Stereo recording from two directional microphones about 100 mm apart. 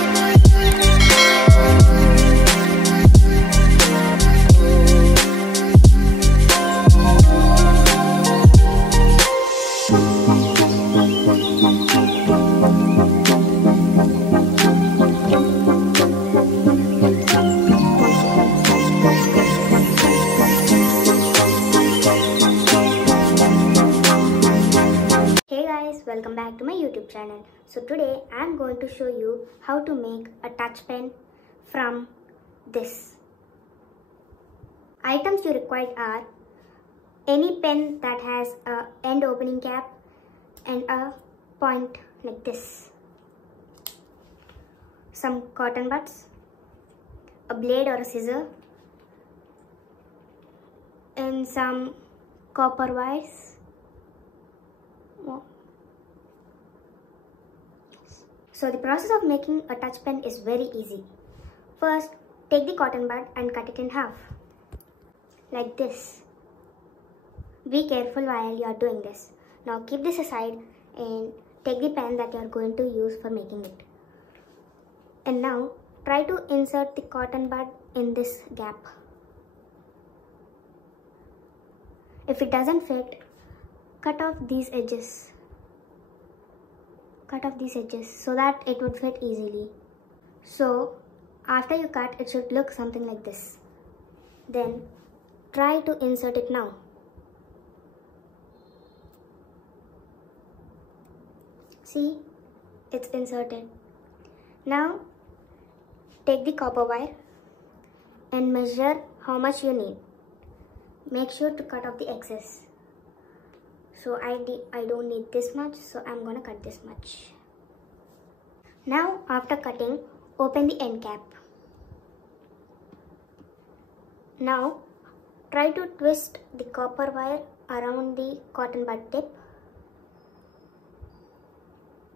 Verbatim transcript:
Welcome back to my YouTube channel. So today I am going to show you how to make a touch pen from this. Items you require are any pen that has a end opening cap and a point like this, some cotton buds, a blade or a scissor, and some copper wires. Whoa. So the process of making a touch pen is very easy. First, take the cotton bud and cut it in half, like this. Be careful while you are doing this. Now keep this aside and take the pen that you are going to use for making it. And now try to insert the cotton bud in this gap. If it doesn't fit, cut off these edges. Cut off these edges so that it would fit easily. So after you cut, it should look something like this. Then try to insert it now. See, it's inserted. Now take the copper wire and measure how much you need. Make sure to cut off the excess. So I, I don't need this much, so I'm gonna cut this much. Now after cutting, open the end cap. Now try to twist the copper wire around the cotton bud tip.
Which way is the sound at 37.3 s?
20° left (ahead or behind).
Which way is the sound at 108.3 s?
35° left (ahead or behind).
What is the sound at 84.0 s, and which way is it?
A woman's voice, 25° left (ahead or behind).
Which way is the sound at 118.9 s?
25° left (ahead or behind).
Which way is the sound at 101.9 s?
35° left (ahead or behind).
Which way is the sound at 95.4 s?
35° left (ahead or behind).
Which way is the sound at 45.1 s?
25° left (ahead or behind).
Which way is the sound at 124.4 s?
25° left (ahead or behind).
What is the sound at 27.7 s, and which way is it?
A woman's voice, 20° left (ahead or behind).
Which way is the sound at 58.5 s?
30° left (ahead or behind).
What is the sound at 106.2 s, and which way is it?
A woman's voice, 10° left (ahead or behind).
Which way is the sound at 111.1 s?
40° left (ahead or behind).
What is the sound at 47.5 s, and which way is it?
A woman's voice, 20° left (ahead or behind).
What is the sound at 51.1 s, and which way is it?
A woman's voice, 15° left (ahead or behind).